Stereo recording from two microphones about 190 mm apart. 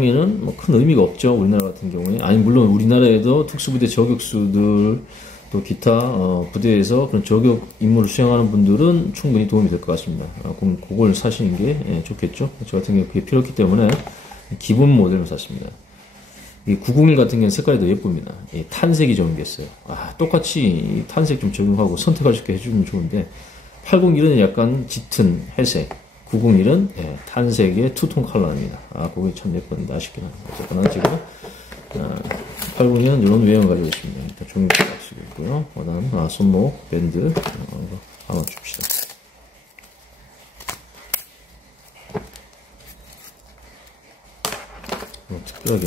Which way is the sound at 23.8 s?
40° left (ahead or behind).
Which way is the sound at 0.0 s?
35° left (ahead or behind).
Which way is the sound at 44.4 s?
Centre (ahead or behind).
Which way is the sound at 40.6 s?
10° left (ahead or behind).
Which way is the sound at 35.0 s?
40° left (ahead or behind).